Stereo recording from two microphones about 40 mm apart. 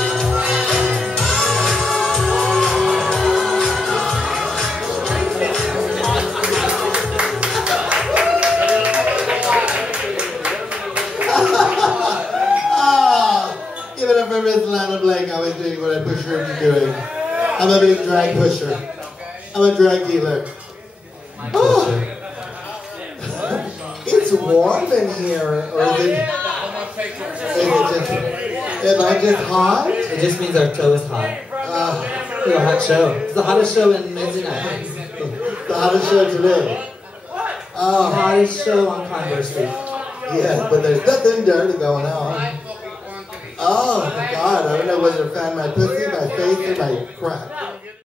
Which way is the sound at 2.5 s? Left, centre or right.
Centre.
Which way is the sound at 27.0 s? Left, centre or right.
Right.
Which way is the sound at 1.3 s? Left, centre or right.
Centre.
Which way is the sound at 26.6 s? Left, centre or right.
Right.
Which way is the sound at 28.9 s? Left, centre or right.
Right.